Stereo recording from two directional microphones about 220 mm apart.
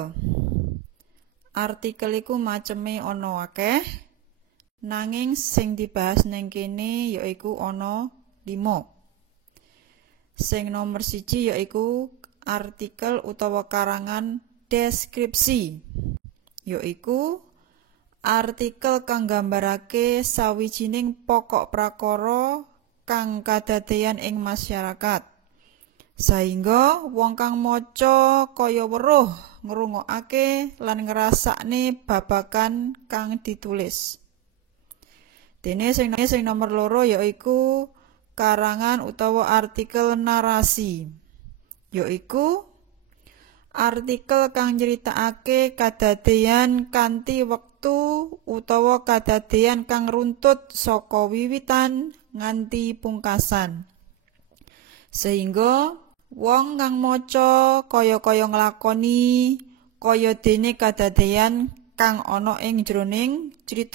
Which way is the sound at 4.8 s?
40° right (ahead or behind).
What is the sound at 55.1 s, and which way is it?
A woman's voice, 45° right (ahead or behind).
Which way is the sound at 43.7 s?
45° right (ahead or behind).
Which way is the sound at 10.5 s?
40° right (ahead or behind).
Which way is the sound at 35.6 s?
40° right (ahead or behind).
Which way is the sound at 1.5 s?
45° right (ahead or behind).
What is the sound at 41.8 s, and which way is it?
Speech, 45° right (ahead or behind).